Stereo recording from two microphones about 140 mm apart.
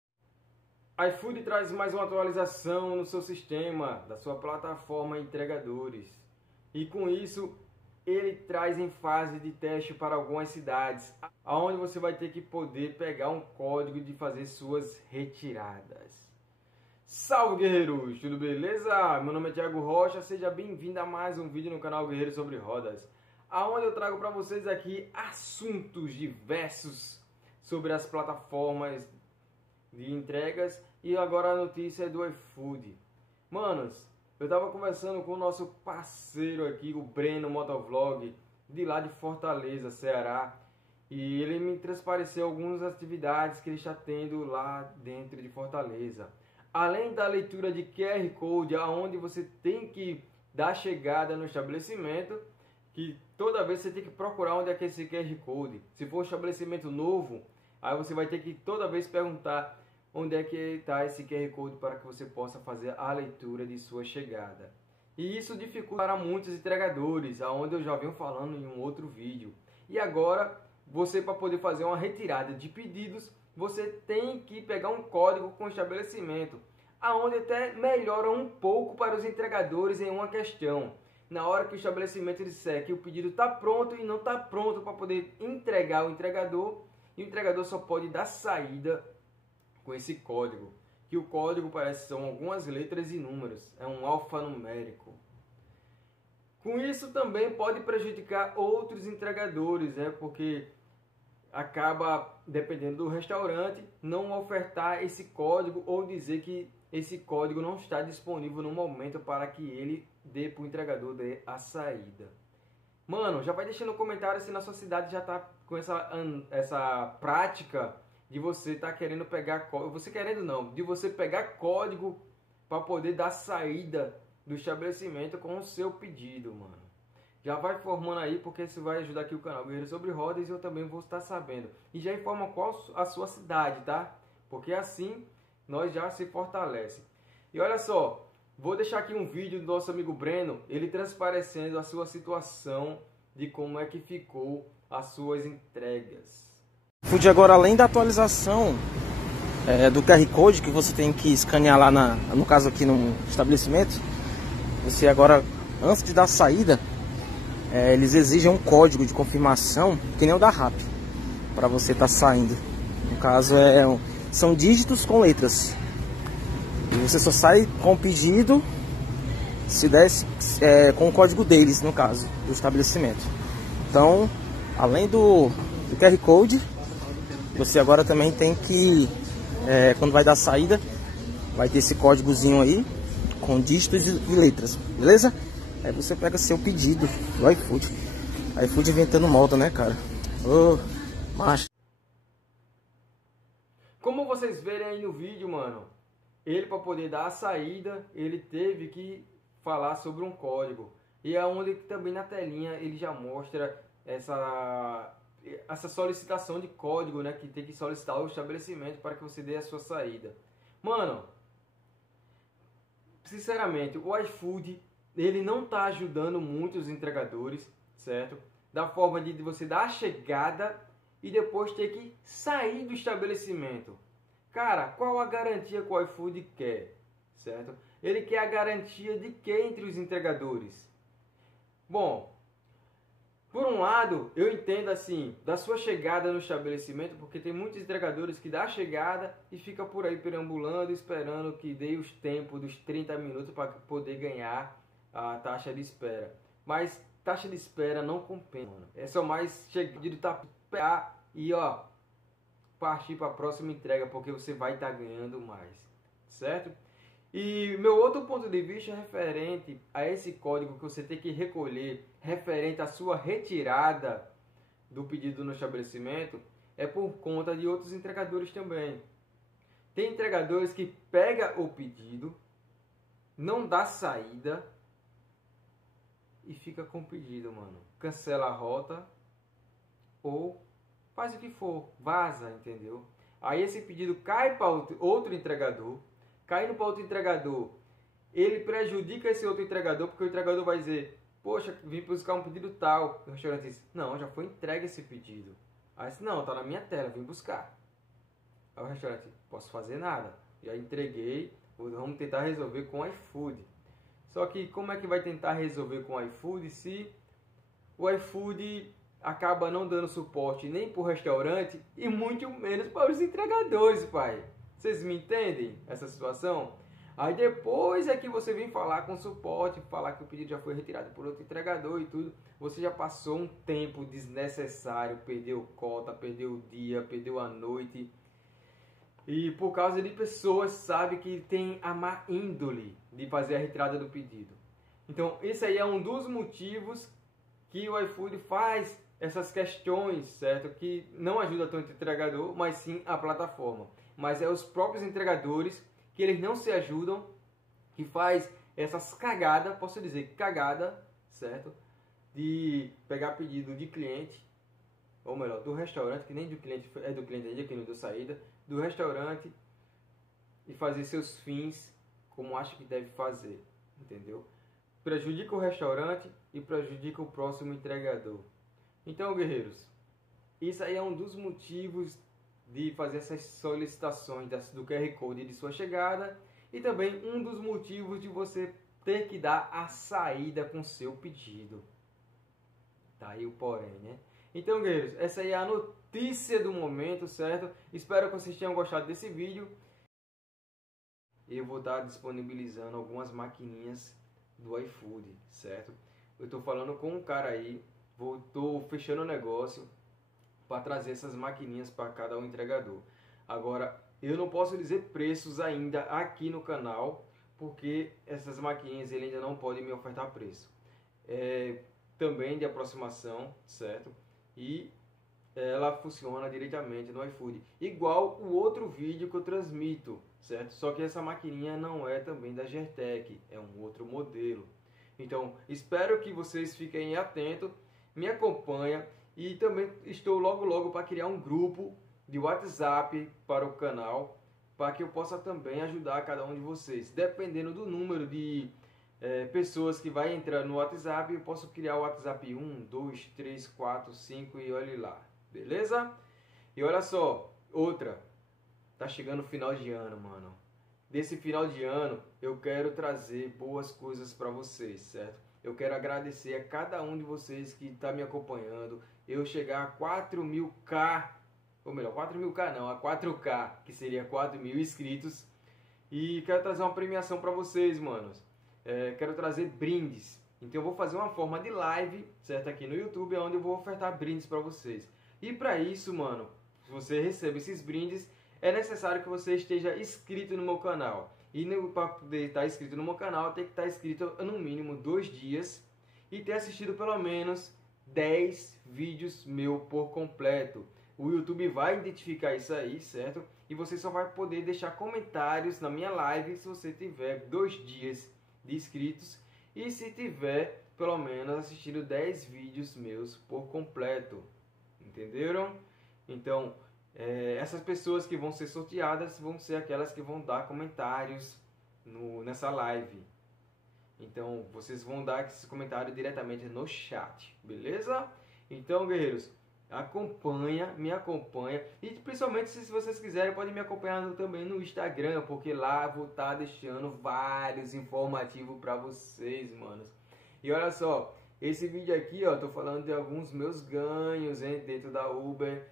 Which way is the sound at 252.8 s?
10° right (ahead or behind).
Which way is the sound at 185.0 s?
30° left (ahead or behind).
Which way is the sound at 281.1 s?
10° right (ahead or behind).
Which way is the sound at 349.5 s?
15° right (ahead or behind).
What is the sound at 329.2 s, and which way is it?
Speech, 15° right (ahead or behind).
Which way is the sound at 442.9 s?
5° right (ahead or behind).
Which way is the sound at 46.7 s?
10° right (ahead or behind).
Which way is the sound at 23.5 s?
10° right (ahead or behind).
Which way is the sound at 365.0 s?
15° right (ahead or behind).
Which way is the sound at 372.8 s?
15° right (ahead or behind).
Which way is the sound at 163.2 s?
20° left (ahead or behind).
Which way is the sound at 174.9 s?
5° left (ahead or behind).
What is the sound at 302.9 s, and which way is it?
Speech, 15° right (ahead or behind).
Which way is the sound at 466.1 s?
5° right (ahead or behind).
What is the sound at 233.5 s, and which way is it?
Speech, 15° right (ahead or behind).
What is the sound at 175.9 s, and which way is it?
Speech, 20° left (ahead or behind).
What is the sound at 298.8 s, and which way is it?
A man's voice, 15° right (ahead or behind).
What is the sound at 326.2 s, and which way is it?
Speech, 15° right (ahead or behind).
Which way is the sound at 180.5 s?
5° left (ahead or behind).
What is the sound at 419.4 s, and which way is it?
Speech, 5° right (ahead or behind).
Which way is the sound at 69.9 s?
10° right (ahead or behind).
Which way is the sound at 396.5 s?
10° right (ahead or behind).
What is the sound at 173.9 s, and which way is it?
Speech, 20° left (ahead or behind).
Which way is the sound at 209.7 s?
15° right (ahead or behind).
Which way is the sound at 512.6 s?
5° right (ahead or behind).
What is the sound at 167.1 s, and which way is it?
Speech, 20° left (ahead or behind).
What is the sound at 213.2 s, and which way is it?
Speech, 5° right (ahead or behind).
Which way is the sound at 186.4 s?
20° left (ahead or behind).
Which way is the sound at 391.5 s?
5° right (ahead or behind).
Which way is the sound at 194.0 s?
15° right (ahead or behind).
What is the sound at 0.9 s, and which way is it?
Speech, 10° right (ahead or behind).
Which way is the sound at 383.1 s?
15° right (ahead or behind).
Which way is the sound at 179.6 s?
15° left (ahead or behind).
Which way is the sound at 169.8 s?
20° left (ahead or behind).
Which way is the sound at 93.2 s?
10° right (ahead or behind).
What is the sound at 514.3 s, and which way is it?
Speech, 5° right (ahead or behind).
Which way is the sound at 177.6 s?
15° left (ahead or behind).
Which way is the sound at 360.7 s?
15° right (ahead or behind).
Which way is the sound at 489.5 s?
10° right (ahead or behind).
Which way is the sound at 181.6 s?
20° left (ahead or behind).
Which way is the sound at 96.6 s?
10° right (ahead or behind).